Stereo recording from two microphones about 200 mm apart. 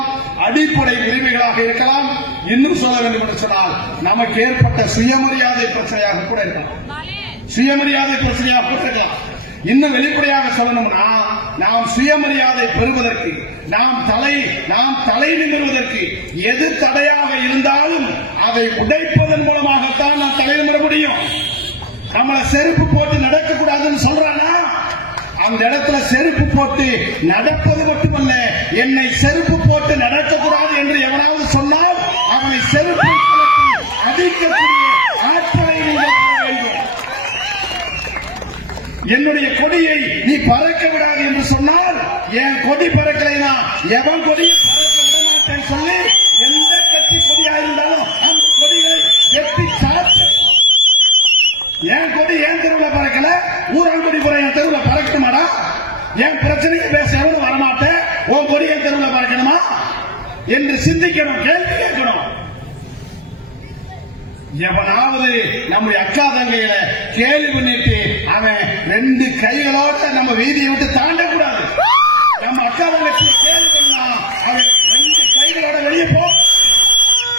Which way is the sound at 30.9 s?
50° right (ahead or behind).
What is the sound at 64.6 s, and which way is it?
A man's voice, 50° right (ahead or behind).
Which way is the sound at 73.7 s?
5° right (ahead or behind).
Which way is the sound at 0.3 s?
50° right (ahead or behind).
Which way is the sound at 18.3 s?
50° right (ahead or behind).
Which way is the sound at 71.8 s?
20° left (ahead or behind).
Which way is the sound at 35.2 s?
55° right (ahead or behind).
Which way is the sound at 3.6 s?
50° right (ahead or behind).